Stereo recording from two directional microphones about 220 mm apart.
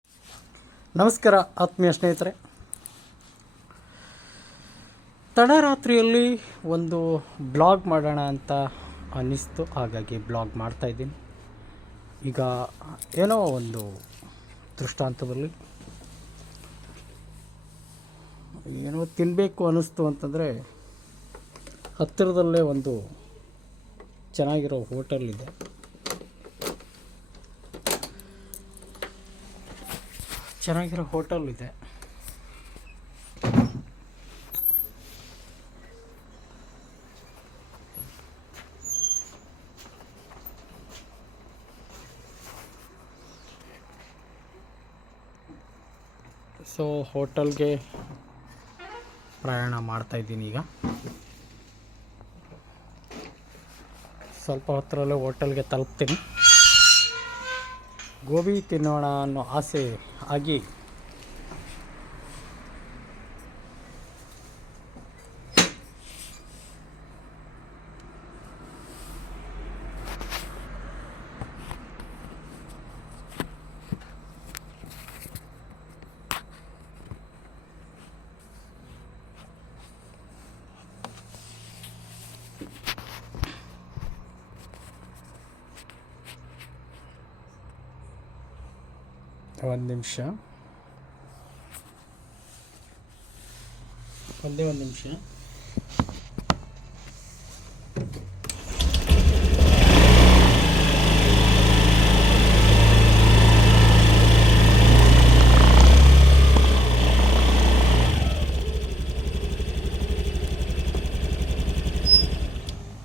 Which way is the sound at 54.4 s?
10° right (ahead or behind).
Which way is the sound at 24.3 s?
15° right (ahead or behind).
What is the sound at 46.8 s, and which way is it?
Speech, centre (ahead or behind).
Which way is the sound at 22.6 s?
15° right (ahead or behind).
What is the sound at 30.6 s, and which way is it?
Speech, centre (ahead or behind).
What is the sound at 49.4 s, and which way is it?
Speech, 10° right (ahead or behind).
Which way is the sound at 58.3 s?
10° right (ahead or behind).